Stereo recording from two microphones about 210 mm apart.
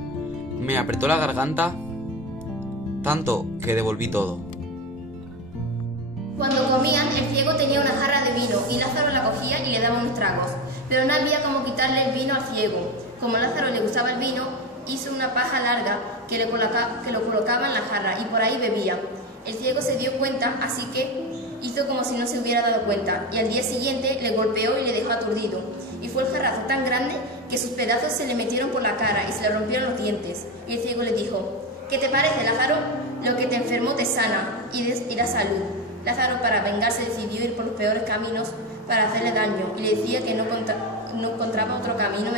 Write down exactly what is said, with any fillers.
Me apretó la garganta tanto que devolví todo. Cuando comían, el ciego tenía una jarra de vino y Lázaro la cogía y le daba unos tragos, pero no había como quitarle el vino al ciego. Como a Lázaro le gustaba el vino, hizo una paja larga que, le coloca, que lo colocaba en la jarra y por ahí bebía. El ciego se dio cuenta, así que hizo como si no se hubiera dado cuenta, y al día siguiente le golpeó y le dejó aturdido. Y fue el jarrazo tan grande que sus pedazos se le metieron por la cara y se le rompieron los dientes. Y el ciego le dijo: ¿qué te parece, Lázaro? Lo que te enfermó te sana y, y da salud. Lázaro, para vengarse, decidió ir por los peores caminos para hacerle daño, y le decía que no, contra, no encontraba otro camino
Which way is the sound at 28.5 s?
50° right (ahead or behind).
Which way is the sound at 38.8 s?
50° right (ahead or behind).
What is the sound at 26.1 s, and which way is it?
A woman's voice, 45° right (ahead or behind).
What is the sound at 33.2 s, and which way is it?
A woman's voice, 45° right (ahead or behind).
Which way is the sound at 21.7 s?
50° right (ahead or behind).